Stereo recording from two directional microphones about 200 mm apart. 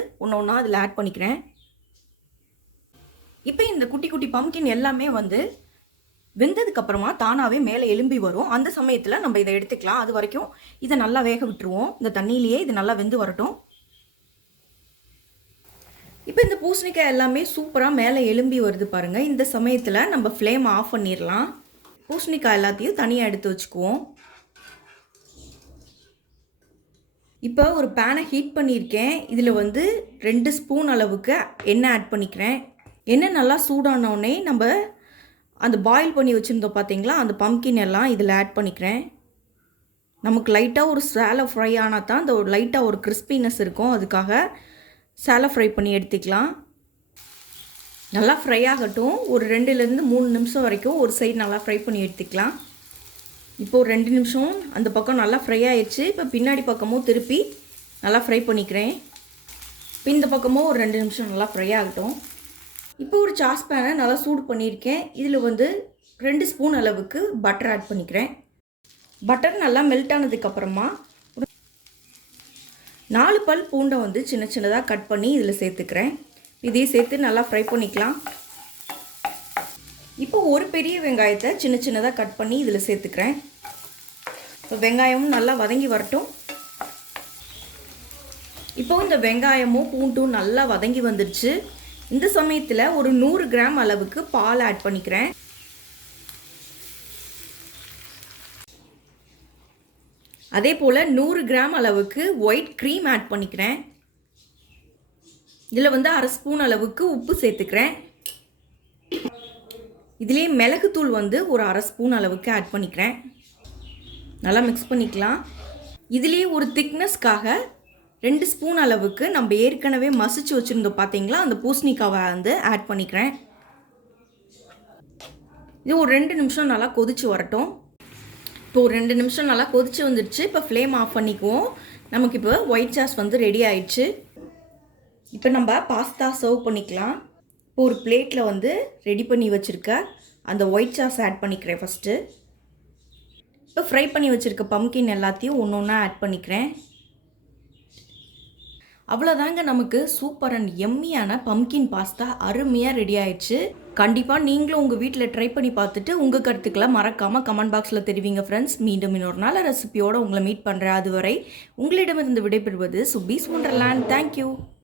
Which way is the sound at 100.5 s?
50° right (ahead or behind).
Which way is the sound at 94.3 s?
55° right (ahead or behind).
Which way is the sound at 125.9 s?
50° right (ahead or behind).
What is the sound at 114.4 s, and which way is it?
A woman's voice, 50° right (ahead or behind).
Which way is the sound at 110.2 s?
55° right (ahead or behind).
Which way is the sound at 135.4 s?
45° right (ahead or behind).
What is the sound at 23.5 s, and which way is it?
Speech, 50° right (ahead or behind).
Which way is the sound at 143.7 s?
40° right (ahead or behind).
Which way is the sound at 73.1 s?
50° right (ahead or behind).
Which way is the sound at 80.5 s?
50° right (ahead or behind).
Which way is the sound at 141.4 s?
45° right (ahead or behind).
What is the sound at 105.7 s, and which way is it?
A woman's voice, 50° right (ahead or behind).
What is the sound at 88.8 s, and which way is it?
Speech, 50° right (ahead or behind).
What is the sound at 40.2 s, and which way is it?
Speech, 50° right (ahead or behind).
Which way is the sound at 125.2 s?
Centre (ahead or behind).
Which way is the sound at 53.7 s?
55° right (ahead or behind).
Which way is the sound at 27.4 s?
50° right (ahead or behind).